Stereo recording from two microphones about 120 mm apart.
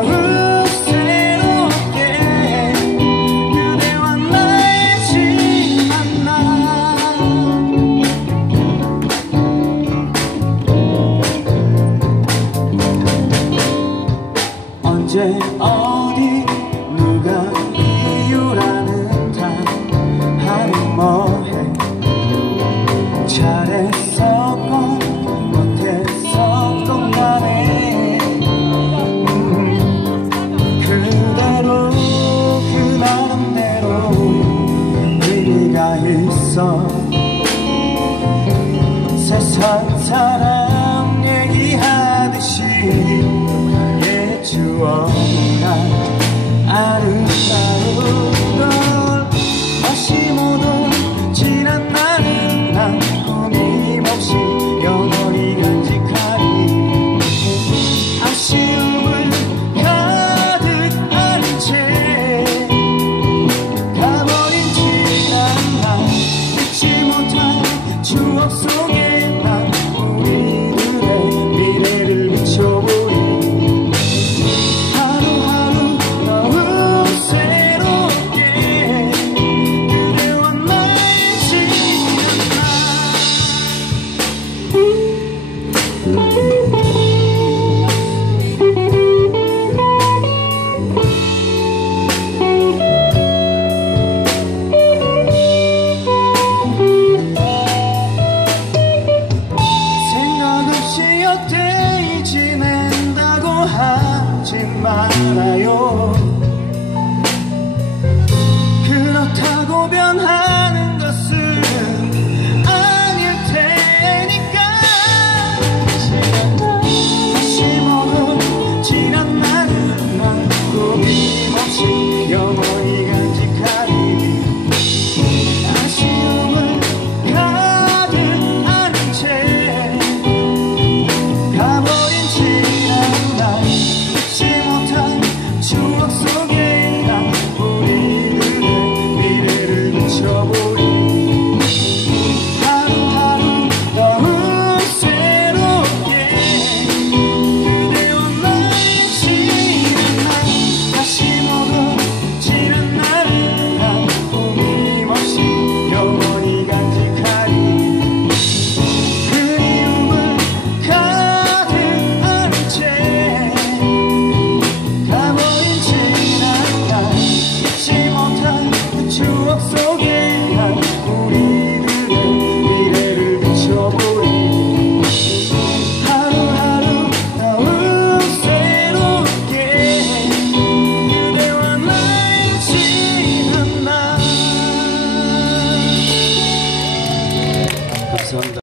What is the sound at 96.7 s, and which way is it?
Music, 25° left (ahead or behind).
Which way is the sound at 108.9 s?
40° left (ahead or behind).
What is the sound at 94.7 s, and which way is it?
Music, 25° left (ahead or behind).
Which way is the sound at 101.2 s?
40° left (ahead or behind).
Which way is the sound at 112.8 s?
45° left (ahead or behind).